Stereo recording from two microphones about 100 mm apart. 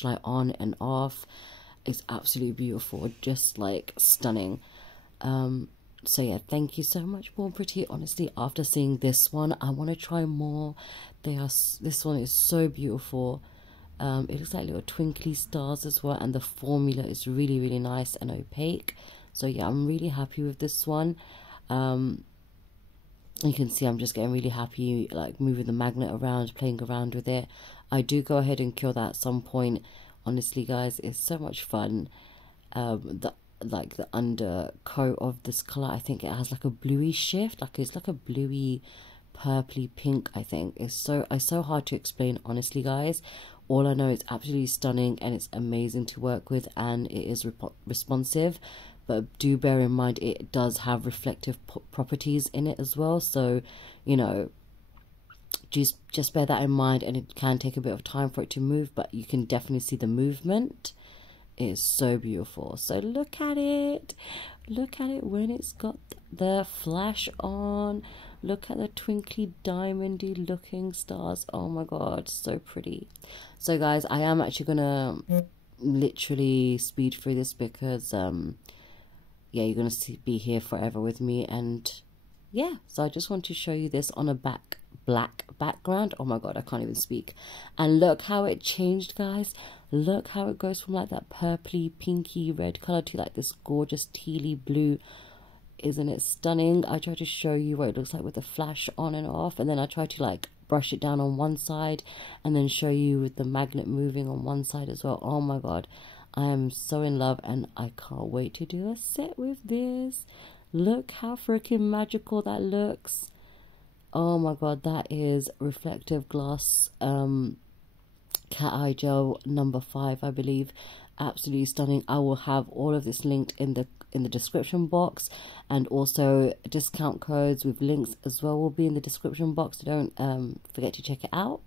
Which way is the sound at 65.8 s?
60° left (ahead or behind).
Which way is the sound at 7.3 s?
45° left (ahead or behind).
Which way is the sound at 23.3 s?
60° left (ahead or behind).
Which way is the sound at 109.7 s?
55° left (ahead or behind).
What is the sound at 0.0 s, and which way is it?
Speech, 45° left (ahead or behind).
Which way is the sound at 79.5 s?
60° left (ahead or behind).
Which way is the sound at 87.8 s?
55° left (ahead or behind).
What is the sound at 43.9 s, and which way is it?
Speech, 55° left (ahead or behind).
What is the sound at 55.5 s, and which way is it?
Speech, 60° left (ahead or behind).